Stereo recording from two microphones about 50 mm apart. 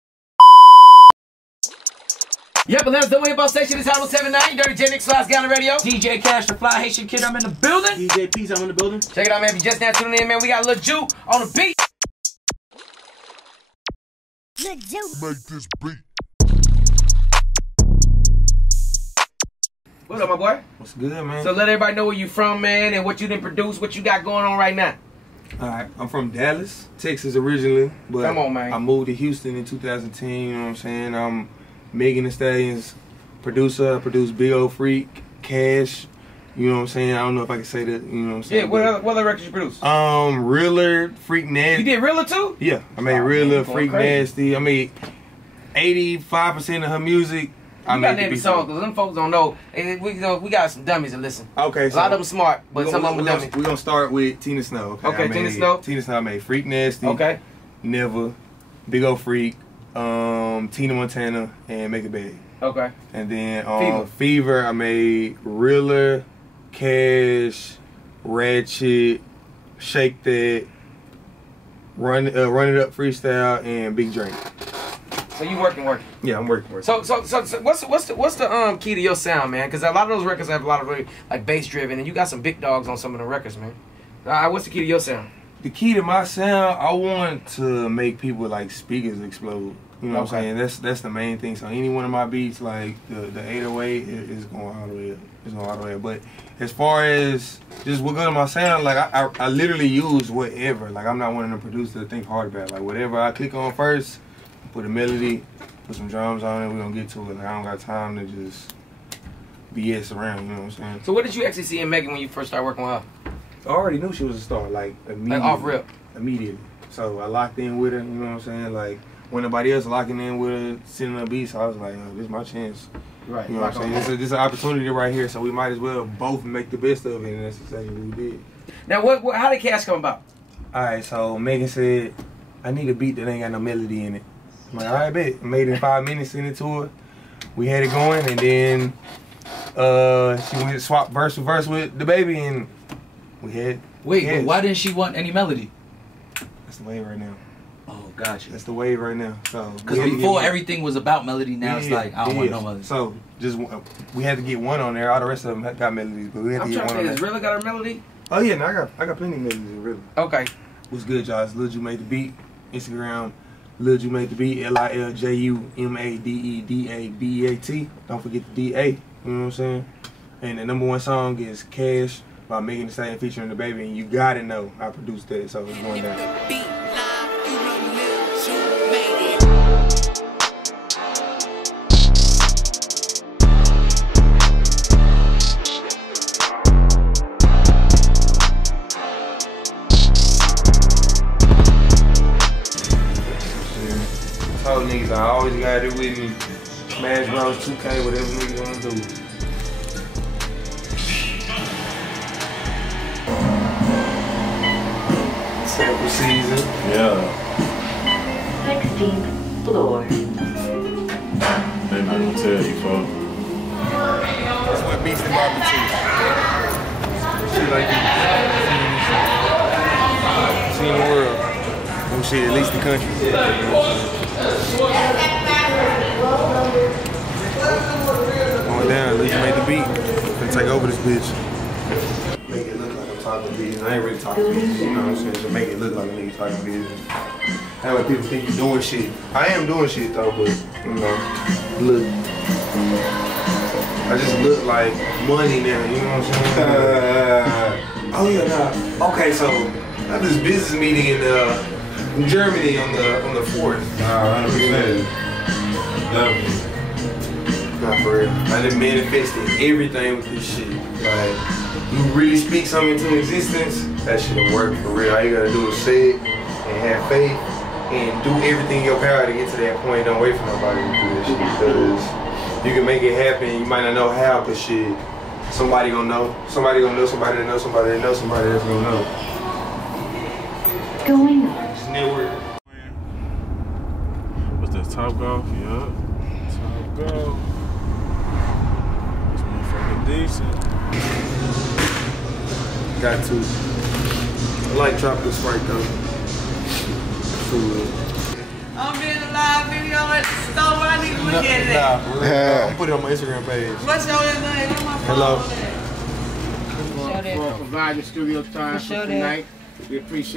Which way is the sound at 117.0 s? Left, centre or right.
Centre.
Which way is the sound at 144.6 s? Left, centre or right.
Left.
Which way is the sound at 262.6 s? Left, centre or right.
Centre.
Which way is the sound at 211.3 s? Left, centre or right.
Centre.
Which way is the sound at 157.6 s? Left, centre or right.
Centre.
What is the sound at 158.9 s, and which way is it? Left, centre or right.
Speech, centre.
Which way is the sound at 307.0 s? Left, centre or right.
Centre.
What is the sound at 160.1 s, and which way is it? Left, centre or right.
A man's voice, centre.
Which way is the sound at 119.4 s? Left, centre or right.
Centre.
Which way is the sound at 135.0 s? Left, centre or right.
Centre.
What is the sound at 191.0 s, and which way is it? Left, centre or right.
Music, centre.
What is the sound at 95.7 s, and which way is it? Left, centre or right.
Speech, centre.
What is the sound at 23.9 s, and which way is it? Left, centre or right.
Speech, left.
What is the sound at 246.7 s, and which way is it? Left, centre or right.
Speech, centre.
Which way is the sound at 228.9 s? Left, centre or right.
Centre.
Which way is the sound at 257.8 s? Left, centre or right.
Centre.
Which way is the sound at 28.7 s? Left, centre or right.
Centre.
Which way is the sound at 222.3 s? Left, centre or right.
Centre.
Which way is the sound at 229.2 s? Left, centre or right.
Centre.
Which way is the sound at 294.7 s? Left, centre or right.
Centre.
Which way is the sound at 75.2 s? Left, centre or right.
Centre.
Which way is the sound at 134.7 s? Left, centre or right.
Centre.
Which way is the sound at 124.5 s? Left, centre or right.
Centre.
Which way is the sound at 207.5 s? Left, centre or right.
Centre.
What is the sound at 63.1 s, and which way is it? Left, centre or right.
Speech, centre.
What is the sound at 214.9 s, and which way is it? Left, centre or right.
Speech, centre.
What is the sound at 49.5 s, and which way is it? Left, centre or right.
Speech, centre.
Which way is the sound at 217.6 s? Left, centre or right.
Centre.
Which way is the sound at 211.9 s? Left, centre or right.
Centre.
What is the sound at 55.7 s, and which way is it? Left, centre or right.
Speech, centre.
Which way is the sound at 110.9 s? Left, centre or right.
Left.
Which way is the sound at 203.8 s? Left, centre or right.
Centre.